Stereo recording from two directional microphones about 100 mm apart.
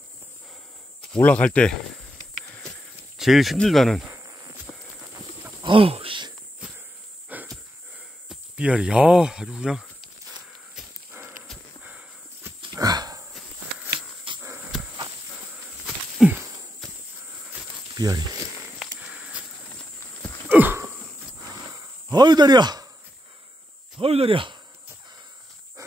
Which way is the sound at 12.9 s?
40° right (ahead or behind).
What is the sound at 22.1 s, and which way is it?
Speech, 45° right (ahead or behind).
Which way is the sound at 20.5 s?
20° right (ahead or behind).